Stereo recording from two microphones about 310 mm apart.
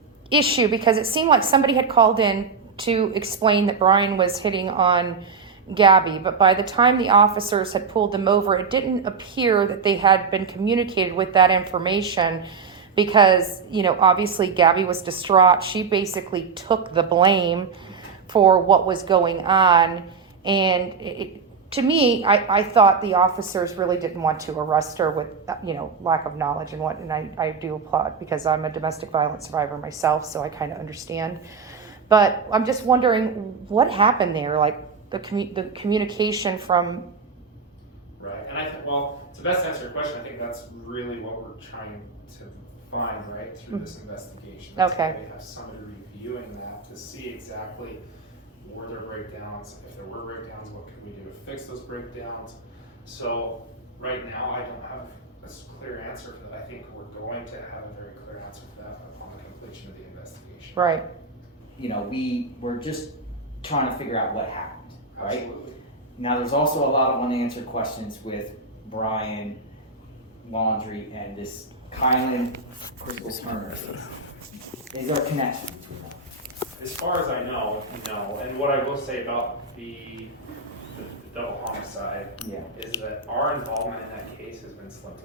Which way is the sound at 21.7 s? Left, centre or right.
Centre.